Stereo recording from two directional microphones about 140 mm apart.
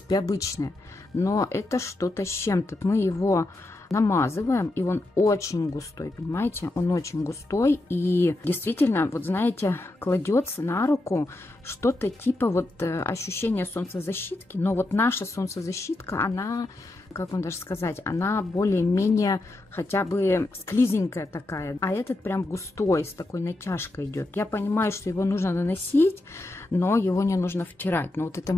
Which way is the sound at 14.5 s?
15° left (ahead or behind).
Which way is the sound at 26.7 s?
20° left (ahead or behind).